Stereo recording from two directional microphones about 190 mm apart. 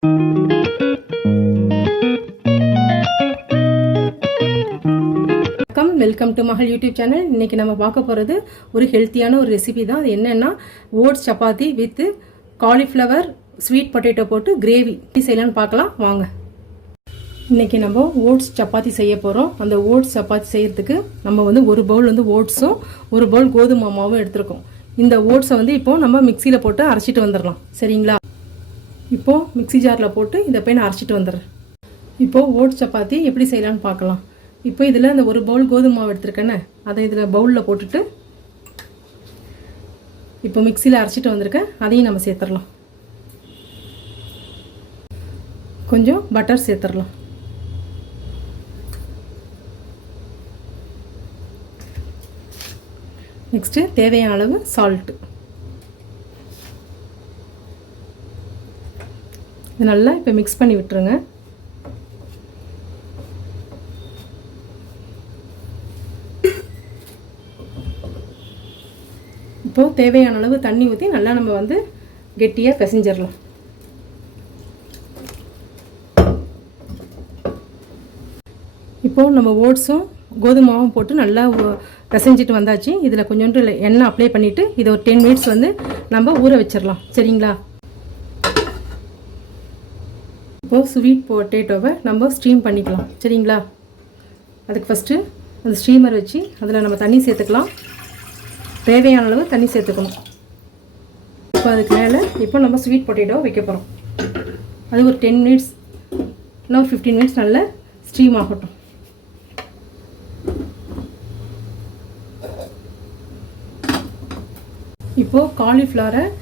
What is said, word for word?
Welcome to மகள் YouTube channel. இன்னைக்கு நம்ம பார்க்க போகிறது ஒரு ஹெல்த்தியான ஒரு ரெசிபி தான். அது என்னென்னா oats chapati with cauliflower sweet potato போட்டு கிரேவி செய்யலான்னு பார்க்கலாம் வாங்க. இன்றைக்கி நம்ம ஓட்ஸ் சப்பாத்தி செய்ய போகிறோம். அந்த ஓட்ஸ் சப்பாத்தி செய்யறதுக்கு நம்ம வந்து ஒரு பவுல் வந்து ஓட்ஸும் ஒரு பவுல் கோதுமை மாவும் எடுத்துருக்கோம். இந்த ஓட்ஸை வந்து இப்போது நம்ம மிக்சியில் போட்டு அரைச்சிட்டு வந்துடலாம், சரிங்களா? இப்போது மிக்சி ஜாரில் போட்டு இதை போய் நான் அரைச்சிட்டு வந்துடுறேன். இப்போது ஓட்ஸ் சப்பாத்தி எப்படி செய்யலான்னு பார்க்கலாம். இப்போ இதில் அந்த ஒரு பவுல் கோதுமை மாவு எடுத்துருக்கேன்னு அதை இதில் பவுலில் போட்டுட்டு இப்போ மிக்சியில் அரைச்சிட்டு வந்திருக்கேன், அதையும் நம்ம சேர்த்துடலாம். கொஞ்சம் பட்டர் சேர்த்துடலாம். நெக்ஸ்ட்டு தேவையான அளவு சால்ட்டு. இது நல்லா இப்போ மிக்ஸ் பண்ணி விட்டுருங்க. இப்போது தேவையான அளவு தண்ணி ஊற்றி நல்லா நம்ம வந்து கெட்டியாக பிசைஞ்சிடலாம். இப்போது நம்ம ஓட்ஸும் கோதுமாவும் போட்டு நல்லா பிசைஞ்சிட்டு வந்தாச்சு. இதில் கொஞ்சோண்டு எண்ணெய் அப்ளை பண்ணிவிட்டு இதை ஒரு டென் மினிட்ஸ் வந்து நம்ம ஊற வச்சிடலாம், சரிங்களா? இப்போது ஸ்வீட் பொட்டேட்டோவை நம்ம ஸ்டீம் பண்ணிக்கலாம், சரிங்களா? அதுக்கு ஃபஸ்ட்டு அந்த ஸ்டீமர் வச்சு அதில் நம்ம தண்ணி சேர்த்துக்கலாம். தேவையான அளவு தண்ணி சேர்த்துக்கணும். இப்போ அதுக்கு மேலே இப்போ நம்ம ஸ்வீட் பொட்டேட்டோ வைக்க போகிறோம். அது ஒரு டென் மினிட்ஸ் இல்லை ஒரு ஃபிஃப்டீன் மினிட்ஸ் நல்லா ஸ்டீம் ஆகட்டும். இப்போது காலிஃப்ளவரை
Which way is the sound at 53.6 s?
50° right (ahead or behind).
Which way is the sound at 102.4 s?
60° right (ahead or behind).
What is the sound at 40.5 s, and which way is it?
Speech, 50° right (ahead or behind).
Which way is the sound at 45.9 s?
50° right (ahead or behind).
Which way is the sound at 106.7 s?
60° right (ahead or behind).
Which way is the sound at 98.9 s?
60° right (ahead or behind).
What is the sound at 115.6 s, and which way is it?
Speech, 55° right (ahead or behind).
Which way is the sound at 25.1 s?
60° right (ahead or behind).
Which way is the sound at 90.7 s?
60° right (ahead or behind).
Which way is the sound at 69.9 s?
60° right (ahead or behind).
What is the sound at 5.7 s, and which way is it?
Speech, 45° right (ahead or behind).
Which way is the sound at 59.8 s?
65° right (ahead or behind).